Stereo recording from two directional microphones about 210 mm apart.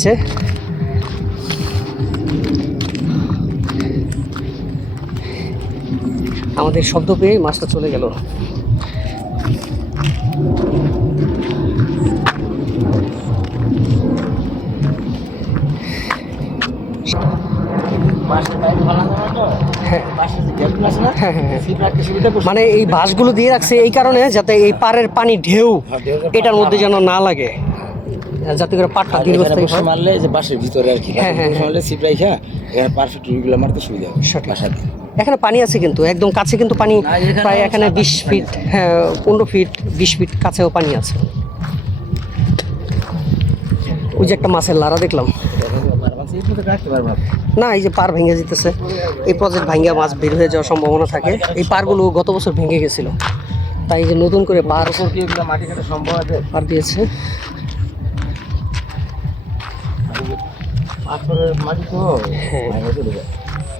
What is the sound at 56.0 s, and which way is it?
Speech, centre (ahead or behind).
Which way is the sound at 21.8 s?
35° right (ahead or behind).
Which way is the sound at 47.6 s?
10° left (ahead or behind).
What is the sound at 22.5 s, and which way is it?
Speech, 10° left (ahead or behind).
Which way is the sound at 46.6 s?
45° right (ahead or behind).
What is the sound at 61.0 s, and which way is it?
Speech, 20° right (ahead or behind).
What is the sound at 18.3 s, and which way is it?
Speech, 25° right (ahead or behind).